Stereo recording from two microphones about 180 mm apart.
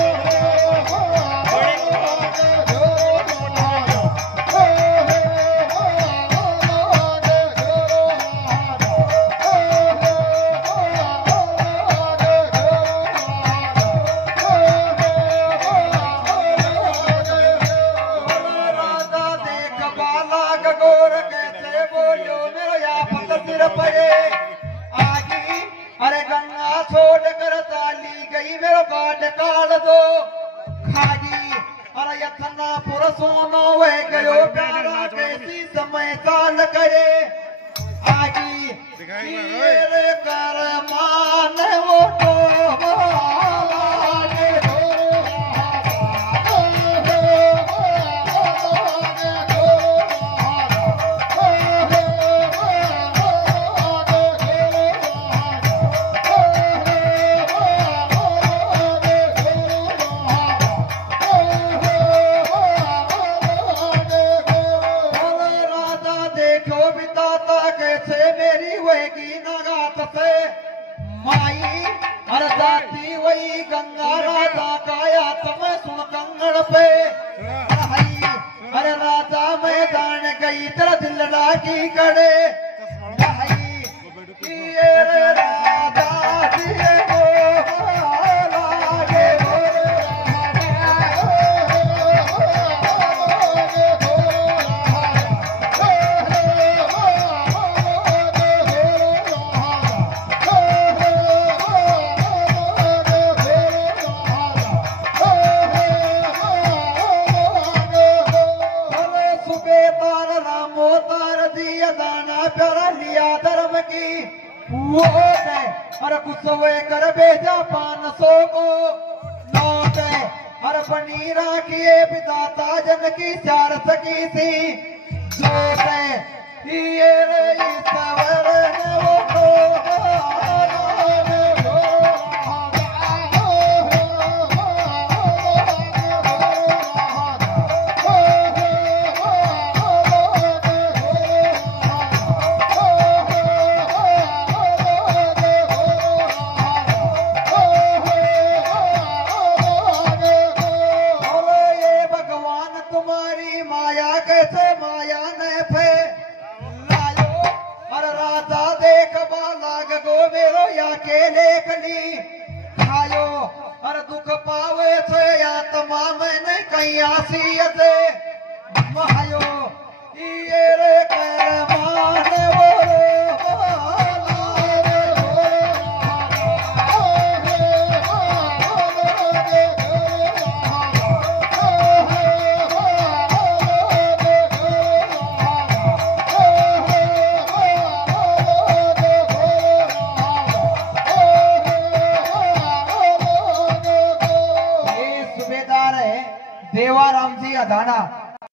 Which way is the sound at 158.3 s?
20° right (ahead or behind).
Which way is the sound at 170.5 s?
15° right (ahead or behind).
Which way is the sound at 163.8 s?
20° right (ahead or behind).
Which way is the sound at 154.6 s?
20° right (ahead or behind).